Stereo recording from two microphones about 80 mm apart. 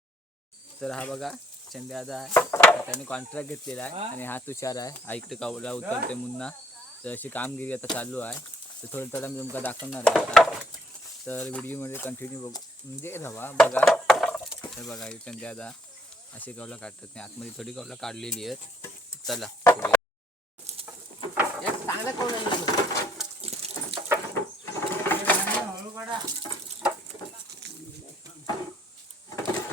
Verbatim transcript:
तर हा बघा चंद्याचा आहे, त्याने कॉन्ट्रॅक्ट घेतलेला आहे आणि हा तुषार आहे, हा इकडे कावला उतरते मुन्ना. तर अशी कामगिरी आता चालू आहे. तर थोडं थोडं मी तुमका दाखवणार आहे आता. तर व्हिडिओमध्ये कंटिन्यू बघ म्हणजे राहा बघा. तर बघा चंद्याचा अशी कवला काढतात नाही, आतमध्ये थोडी कवला काढलेली आहेत. चला चांगला कवला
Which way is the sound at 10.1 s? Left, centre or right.
Centre.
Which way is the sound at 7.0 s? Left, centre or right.
Left.